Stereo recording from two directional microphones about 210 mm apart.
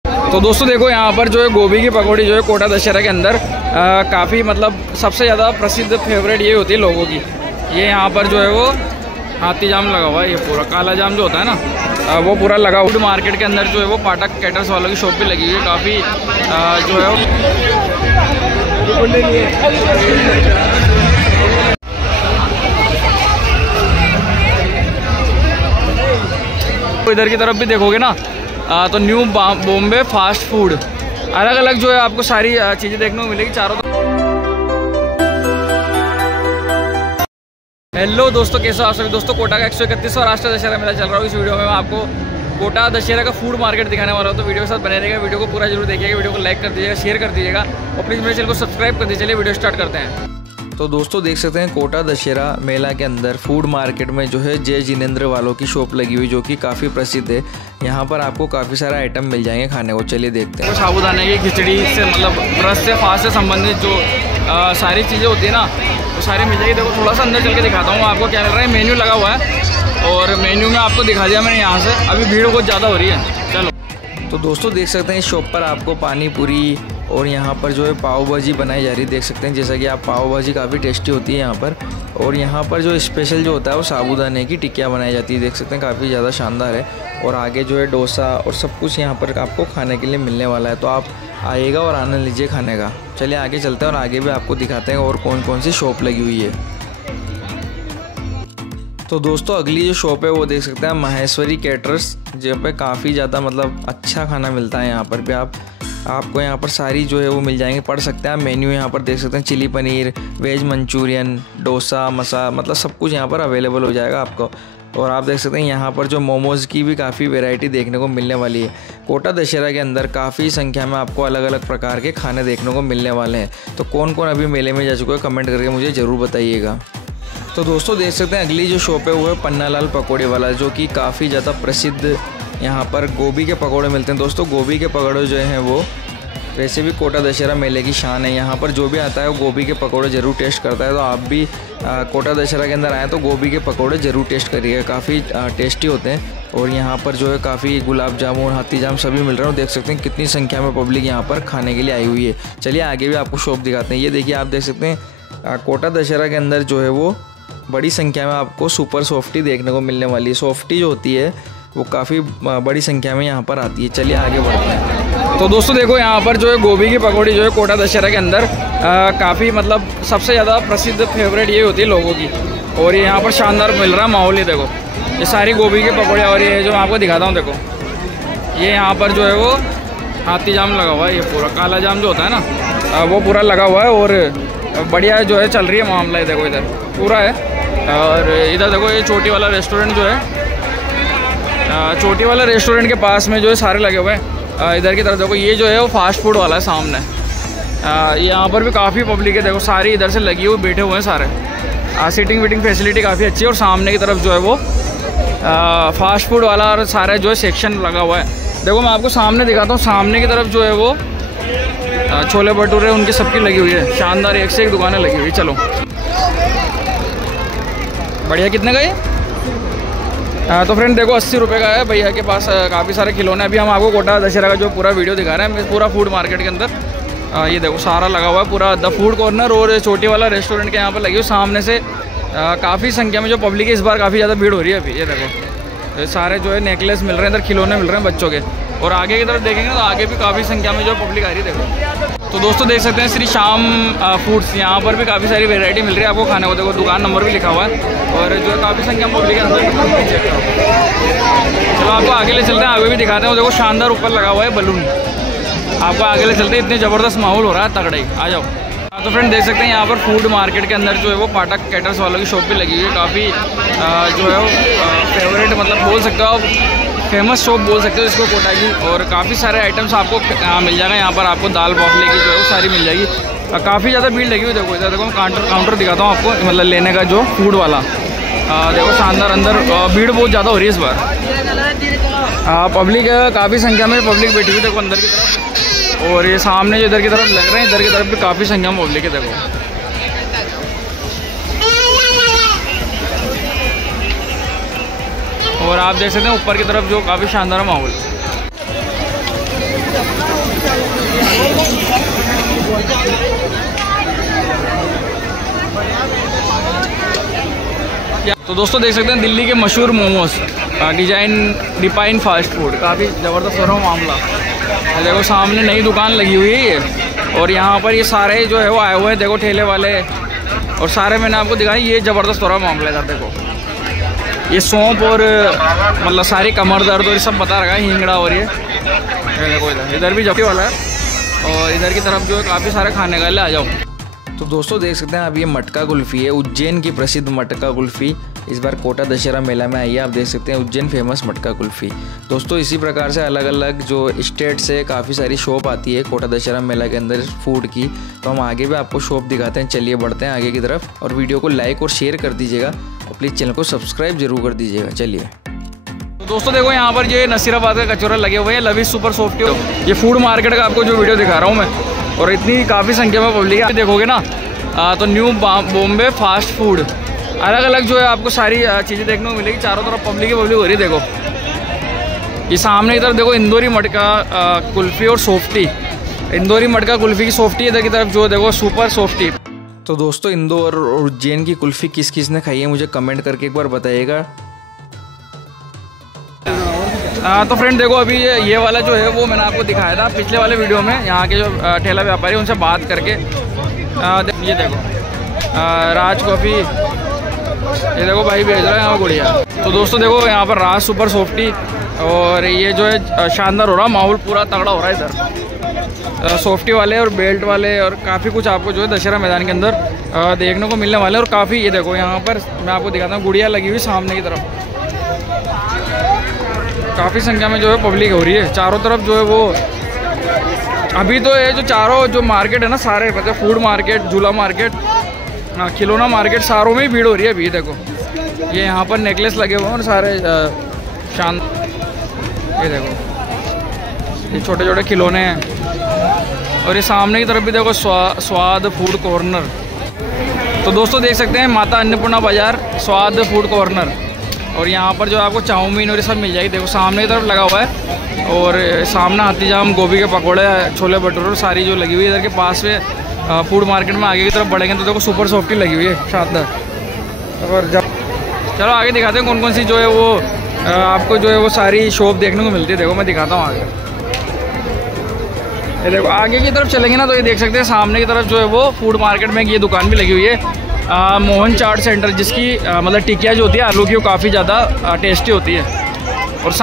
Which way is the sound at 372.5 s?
Centre (ahead or behind).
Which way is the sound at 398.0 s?
5° right (ahead or behind).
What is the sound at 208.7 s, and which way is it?
Speech, 25° left (ahead or behind).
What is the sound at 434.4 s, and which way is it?
Speech, centre (ahead or behind).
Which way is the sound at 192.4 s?
Centre (ahead or behind).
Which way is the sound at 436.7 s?
5° left (ahead or behind).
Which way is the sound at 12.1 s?
5° left (ahead or behind).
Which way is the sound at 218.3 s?
Centre (ahead or behind).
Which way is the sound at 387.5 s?
Centre (ahead or behind).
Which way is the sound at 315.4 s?
5° right (ahead or behind).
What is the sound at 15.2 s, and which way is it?
Speech, 5° left (ahead or behind).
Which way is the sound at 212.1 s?
5° right (ahead or behind).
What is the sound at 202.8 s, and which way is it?
Speech, centre (ahead or behind).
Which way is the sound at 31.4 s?
Centre (ahead or behind).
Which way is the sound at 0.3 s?
Centre (ahead or behind).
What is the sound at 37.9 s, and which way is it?
Speech, 5° right (ahead or behind).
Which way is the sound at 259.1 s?
Centre (ahead or behind).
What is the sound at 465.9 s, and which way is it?
Speech, 10° left (ahead or behind).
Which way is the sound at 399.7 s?
5° left (ahead or behind).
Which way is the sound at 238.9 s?
5° right (ahead or behind).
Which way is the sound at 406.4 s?
5° right (ahead or behind).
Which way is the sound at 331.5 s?
5° right (ahead or behind).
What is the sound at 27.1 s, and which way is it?
Speech, 5° left (ahead or behind).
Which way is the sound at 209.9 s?
5° right (ahead or behind).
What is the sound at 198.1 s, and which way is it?
Speech, 25° left (ahead or behind).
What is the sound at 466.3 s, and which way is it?
Speech, 25° left (ahead or behind).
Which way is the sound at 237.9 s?
10° right (ahead or behind).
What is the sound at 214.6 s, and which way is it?
Speech, 10° right (ahead or behind).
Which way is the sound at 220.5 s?
10° left (ahead or behind).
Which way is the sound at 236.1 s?
5° right (ahead or behind).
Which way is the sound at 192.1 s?
10° right (ahead or behind).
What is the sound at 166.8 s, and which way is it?
Speech, 5° right (ahead or behind).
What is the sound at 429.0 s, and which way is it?
Speech, 5° right (ahead or behind).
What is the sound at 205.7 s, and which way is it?
Speech, 5° right (ahead or behind).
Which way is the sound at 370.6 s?
5° right (ahead or behind).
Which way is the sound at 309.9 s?
5° right (ahead or behind).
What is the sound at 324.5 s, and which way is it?
Speech, 10° left (ahead or behind).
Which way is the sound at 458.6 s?
Centre (ahead or behind).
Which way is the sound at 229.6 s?
Centre (ahead or behind).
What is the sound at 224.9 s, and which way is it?
Speech, 5° right (ahead or behind).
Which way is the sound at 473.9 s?
5° right (ahead or behind).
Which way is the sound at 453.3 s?
5° right (ahead or behind).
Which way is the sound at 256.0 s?
5° right (ahead or behind).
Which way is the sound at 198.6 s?
5° left (ahead or behind).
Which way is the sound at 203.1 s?
10° right (ahead or behind).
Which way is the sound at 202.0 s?
15° left (ahead or behind).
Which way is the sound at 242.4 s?
5° right (ahead or behind).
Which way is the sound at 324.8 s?
10° right (ahead or behind).